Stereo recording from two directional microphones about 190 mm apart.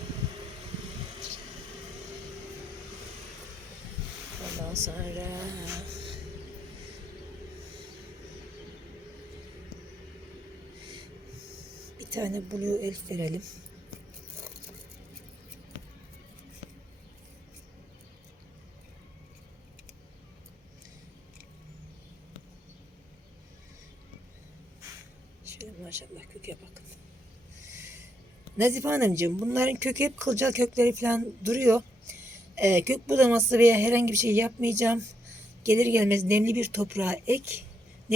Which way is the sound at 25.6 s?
10° right (ahead or behind).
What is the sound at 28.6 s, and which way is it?
A woman's voice, 15° right (ahead or behind).